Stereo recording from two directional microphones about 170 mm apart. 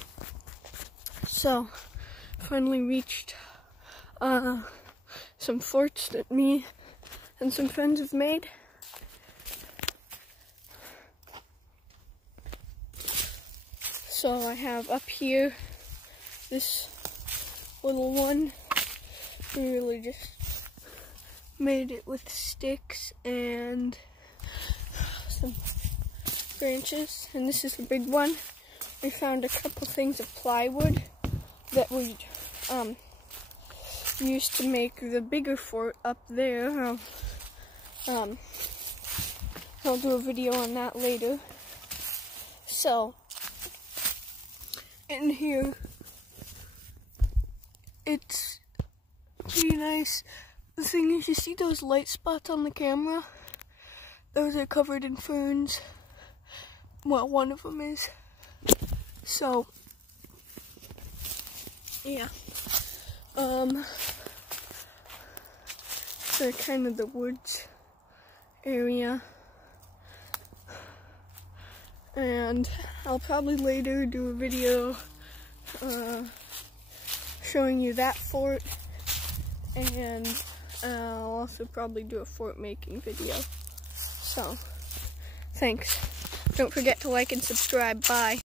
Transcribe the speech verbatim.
So, finally reached uh, some forts that me and some friends have made. So I have up here this little one. We really just made it with sticks and some branches. And this is the big one. We found a couple things of plywood that we um, used to make the bigger fort up there. I'll, um, I'll do a video on that later. So, in here, it's pretty nice. The thing is, you see those light spots on the camera? Those are covered in ferns. Well, one of them is. So, yeah. Um, so kind of the woods area. And I'll probably later do a video uh, showing you that fort, and I'll also probably do a fort making video. So, thanks. Don't forget to like and subscribe. Bye.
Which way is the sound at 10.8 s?
10° left (ahead or behind).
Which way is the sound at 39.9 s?
20° left (ahead or behind).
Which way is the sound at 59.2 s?
25° left (ahead or behind).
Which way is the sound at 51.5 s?
30° left (ahead or behind).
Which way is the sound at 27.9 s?
10° left (ahead or behind).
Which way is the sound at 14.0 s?
25° left (ahead or behind).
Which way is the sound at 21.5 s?
Centre (ahead or behind).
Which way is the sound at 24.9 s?
45° left (ahead or behind).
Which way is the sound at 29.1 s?
20° left (ahead or behind).